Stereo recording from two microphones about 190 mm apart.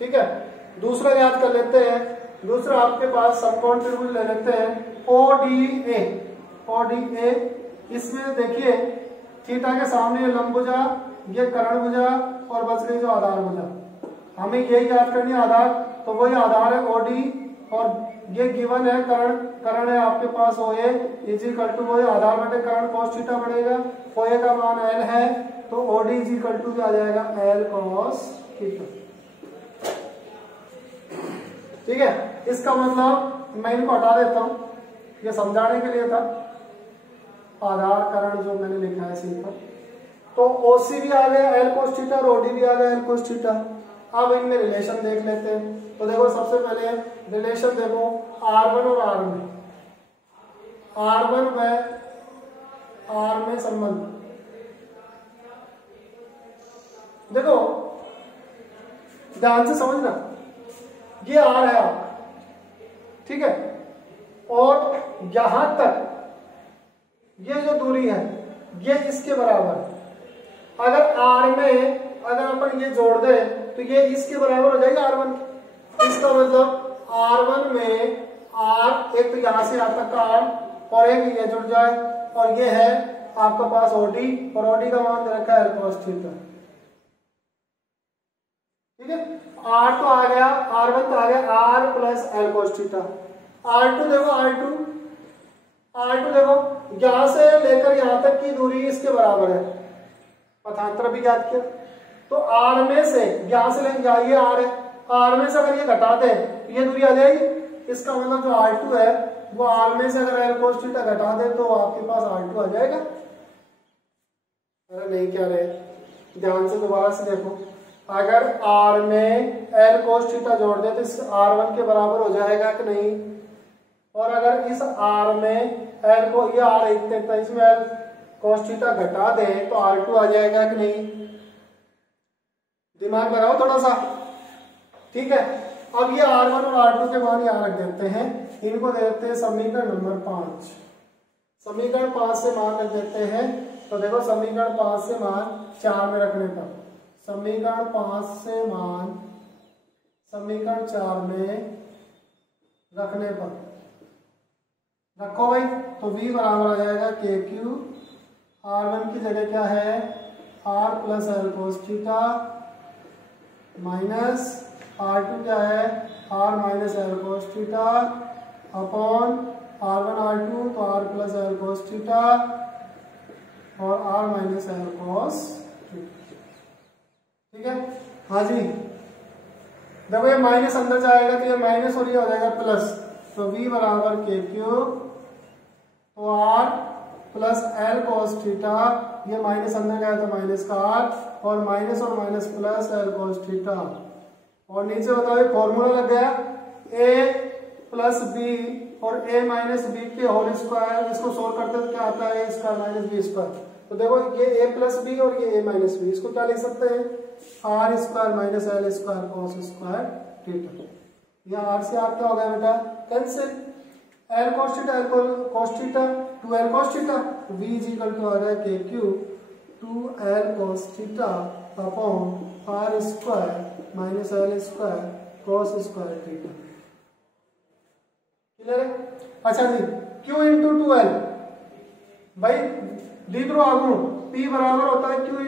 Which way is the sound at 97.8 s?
Centre (ahead or behind).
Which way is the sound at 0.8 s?
30° left (ahead or behind).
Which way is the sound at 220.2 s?
20° left (ahead or behind).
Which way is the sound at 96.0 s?
10° left (ahead or behind).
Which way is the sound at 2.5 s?
10° left (ahead or behind).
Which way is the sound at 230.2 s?
20° left (ahead or behind).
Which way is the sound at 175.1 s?
15° left (ahead or behind).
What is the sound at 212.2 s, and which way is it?
A woman's voice, 20° left (ahead or behind).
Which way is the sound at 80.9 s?
5° left (ahead or behind).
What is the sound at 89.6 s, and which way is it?
A woman's voice, 10° left (ahead or behind).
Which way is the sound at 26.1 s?
5° left (ahead or behind).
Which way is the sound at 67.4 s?
5° left (ahead or behind).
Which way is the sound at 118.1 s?
Centre (ahead or behind).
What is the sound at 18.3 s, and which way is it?
Speech, 10° left (ahead or behind).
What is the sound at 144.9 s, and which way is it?
Speech, 15° left (ahead or behind).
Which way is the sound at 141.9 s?
20° left (ahead or behind).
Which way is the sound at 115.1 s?
20° left (ahead or behind).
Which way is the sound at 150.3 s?
20° left (ahead or behind).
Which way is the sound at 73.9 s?
5° left (ahead or behind).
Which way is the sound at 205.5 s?
20° left (ahead or behind).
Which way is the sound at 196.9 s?
10° left (ahead or behind).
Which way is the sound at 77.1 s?
20° left (ahead or behind).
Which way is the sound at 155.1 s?
20° left (ahead or behind).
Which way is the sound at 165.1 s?
15° left (ahead or behind).